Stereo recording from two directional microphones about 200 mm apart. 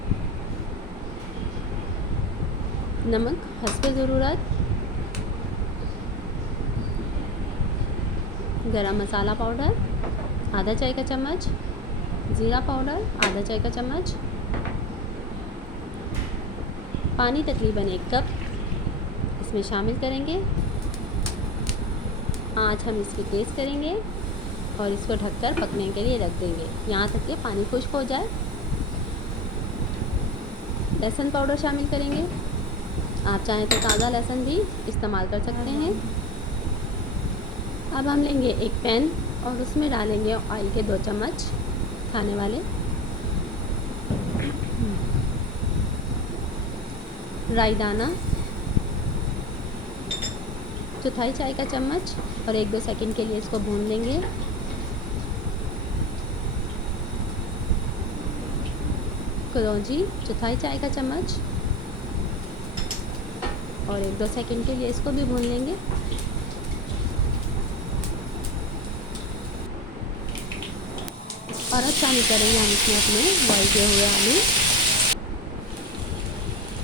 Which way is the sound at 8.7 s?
25° left (ahead or behind).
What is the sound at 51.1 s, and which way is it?
A woman's voice, 25° left (ahead or behind).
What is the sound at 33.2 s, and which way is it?
A woman's voice, 25° left (ahead or behind).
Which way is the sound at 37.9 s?
25° left (ahead or behind).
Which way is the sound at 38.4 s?
25° left (ahead or behind).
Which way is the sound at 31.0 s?
20° left (ahead or behind).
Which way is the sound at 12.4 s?
25° left (ahead or behind).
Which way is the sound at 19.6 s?
25° left (ahead or behind).